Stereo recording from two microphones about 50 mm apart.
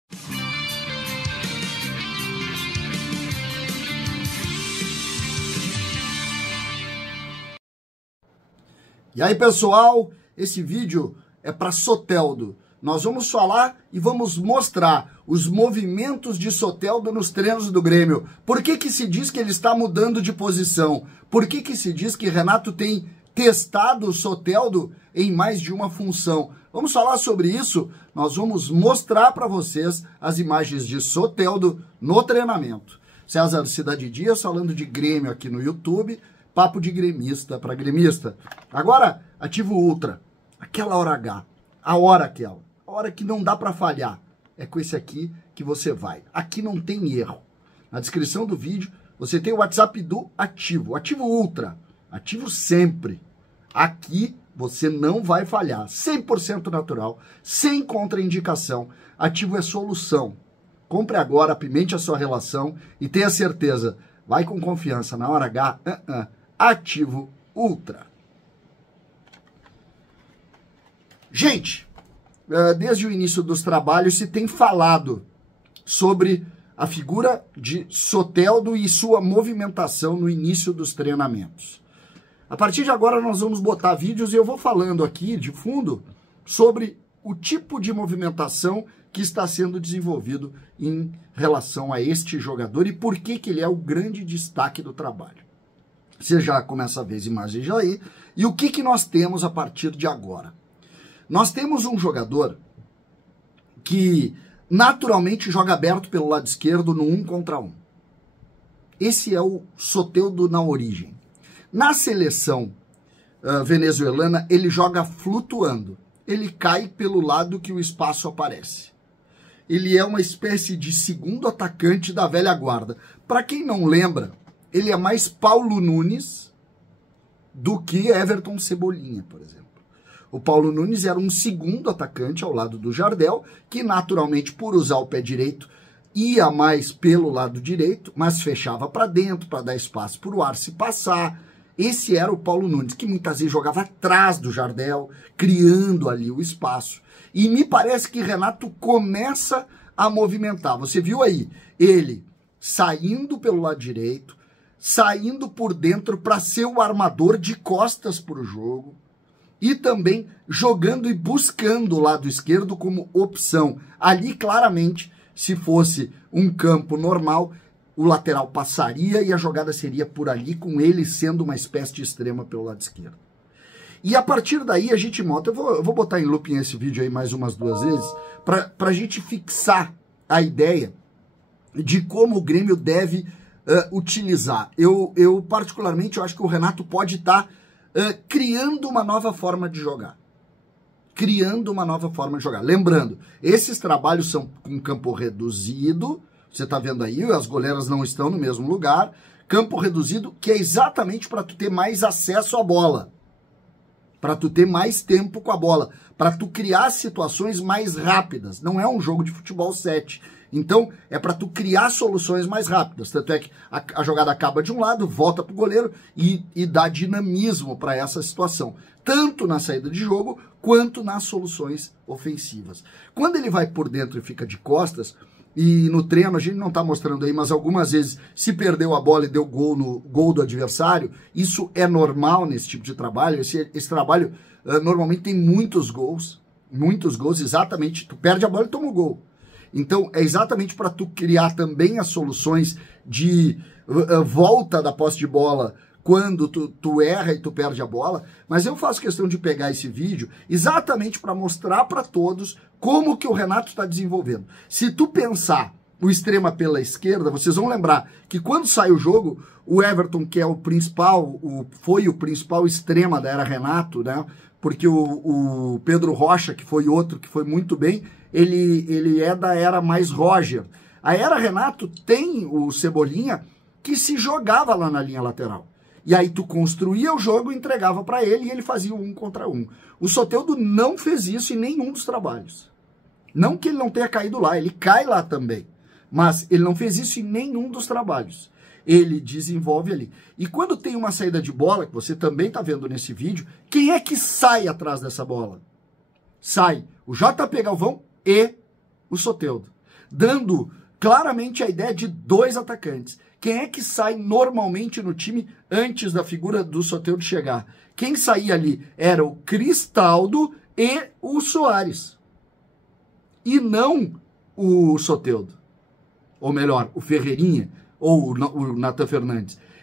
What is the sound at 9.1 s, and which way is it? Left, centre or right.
Speech, right.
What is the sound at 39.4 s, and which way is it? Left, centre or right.
Speech, centre.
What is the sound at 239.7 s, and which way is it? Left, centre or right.
Speech, right.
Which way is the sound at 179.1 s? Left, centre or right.
Right.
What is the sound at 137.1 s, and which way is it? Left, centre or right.
A man's voice, right.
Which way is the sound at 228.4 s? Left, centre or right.
Right.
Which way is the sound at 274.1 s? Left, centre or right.
Right.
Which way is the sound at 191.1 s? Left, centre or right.
Right.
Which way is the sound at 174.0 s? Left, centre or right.
Right.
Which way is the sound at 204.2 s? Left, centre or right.
Right.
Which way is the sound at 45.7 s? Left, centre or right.
Right.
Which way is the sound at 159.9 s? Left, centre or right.
Right.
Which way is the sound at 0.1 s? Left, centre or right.
Centre.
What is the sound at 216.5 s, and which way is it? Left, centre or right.
Speech, right.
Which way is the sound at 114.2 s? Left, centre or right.
Right.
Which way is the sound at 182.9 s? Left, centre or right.
Right.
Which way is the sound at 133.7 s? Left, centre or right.
Right.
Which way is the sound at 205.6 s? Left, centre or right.
Right.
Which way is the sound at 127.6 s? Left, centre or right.
Right.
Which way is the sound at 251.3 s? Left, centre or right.
Right.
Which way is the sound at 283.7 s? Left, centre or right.
Right.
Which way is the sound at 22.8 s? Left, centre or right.
Right.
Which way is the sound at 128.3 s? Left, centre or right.
Right.